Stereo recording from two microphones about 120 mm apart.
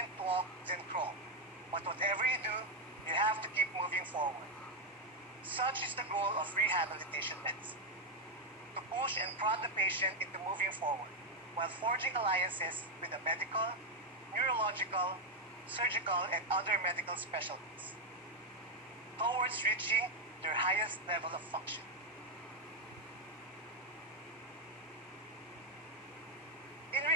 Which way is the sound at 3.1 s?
45° right (ahead or behind).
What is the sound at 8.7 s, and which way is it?
Speech, 45° right (ahead or behind).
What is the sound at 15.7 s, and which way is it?
Speech, 45° right (ahead or behind).